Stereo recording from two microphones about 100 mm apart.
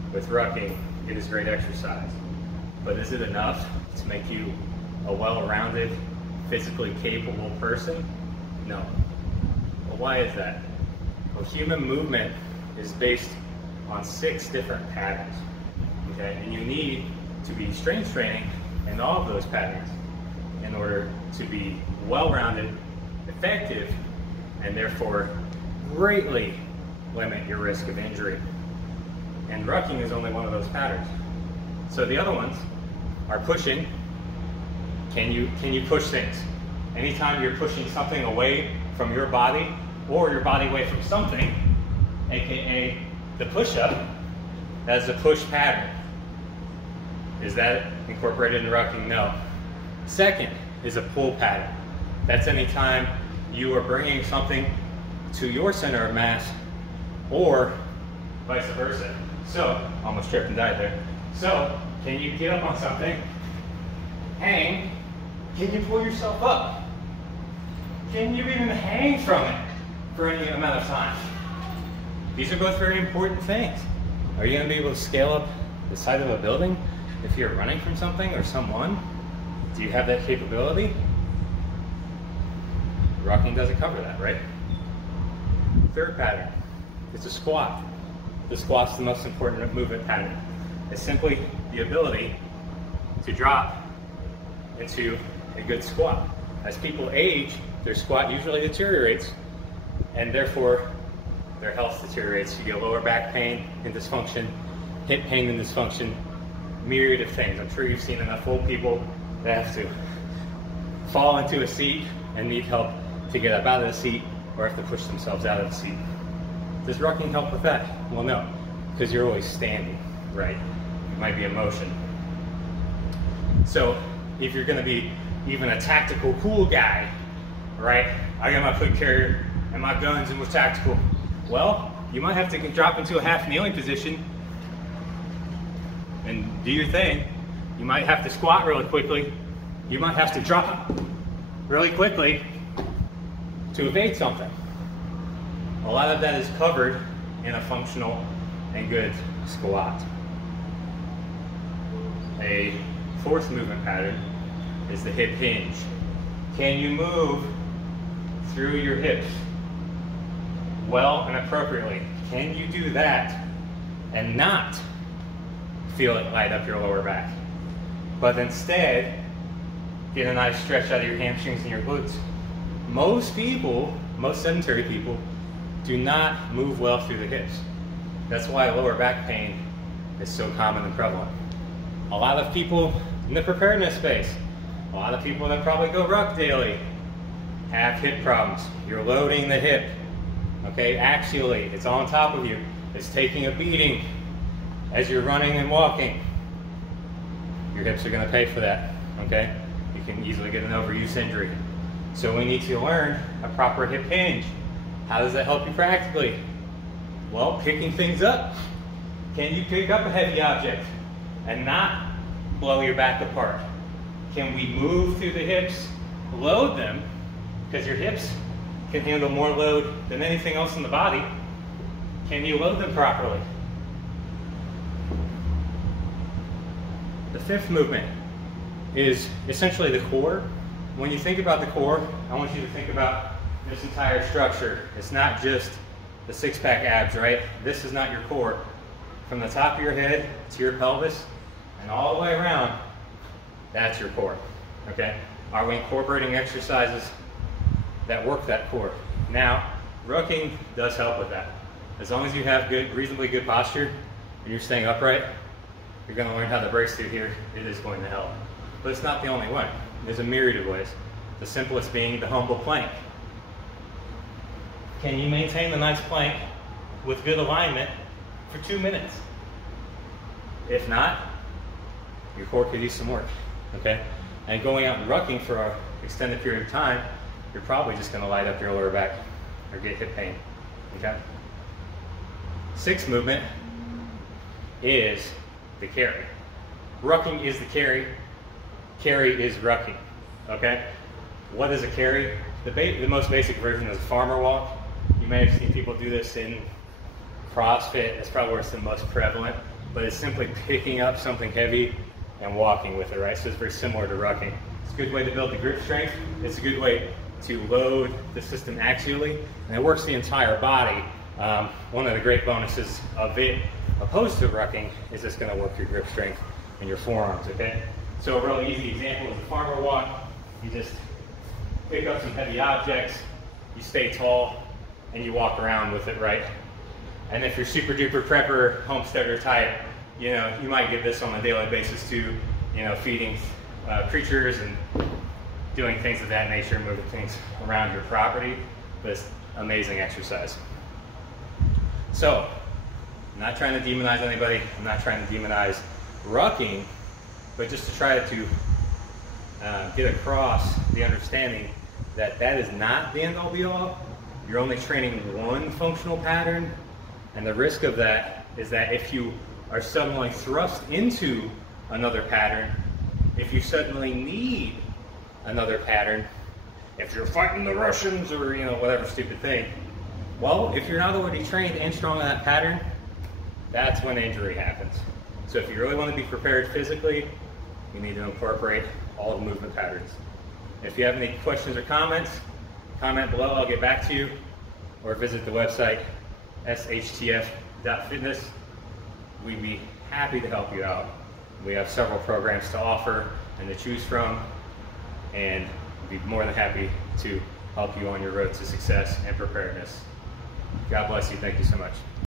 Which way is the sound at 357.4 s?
40° right (ahead or behind).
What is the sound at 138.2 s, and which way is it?
Speech, 20° right (ahead or behind).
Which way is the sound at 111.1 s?
40° right (ahead or behind).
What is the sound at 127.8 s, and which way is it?
A man's voice, 30° right (ahead or behind).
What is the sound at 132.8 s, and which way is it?
A man's voice, 15° right (ahead or behind).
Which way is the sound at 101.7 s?
35° right (ahead or behind).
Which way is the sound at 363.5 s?
25° right (ahead or behind).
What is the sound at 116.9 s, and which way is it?
Speech, 35° right (ahead or behind).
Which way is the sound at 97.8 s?
45° right (ahead or behind).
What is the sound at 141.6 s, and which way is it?
Speech, 40° left (ahead or behind).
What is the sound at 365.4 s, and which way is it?
Speech, 35° right (ahead or behind).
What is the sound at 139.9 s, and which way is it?
A man's voice, 40° right (ahead or behind).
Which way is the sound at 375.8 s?
35° right (ahead or behind).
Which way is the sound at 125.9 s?
35° right (ahead or behind).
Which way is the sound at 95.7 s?
30° right (ahead or behind).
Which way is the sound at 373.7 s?
45° right (ahead or behind).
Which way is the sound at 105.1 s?
50° right (ahead or behind).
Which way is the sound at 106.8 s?
40° right (ahead or behind).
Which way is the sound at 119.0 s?
50° right (ahead or behind).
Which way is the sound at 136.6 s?
Centre (ahead or behind).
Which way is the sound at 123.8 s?
30° right (ahead or behind).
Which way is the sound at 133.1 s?
Centre (ahead or behind).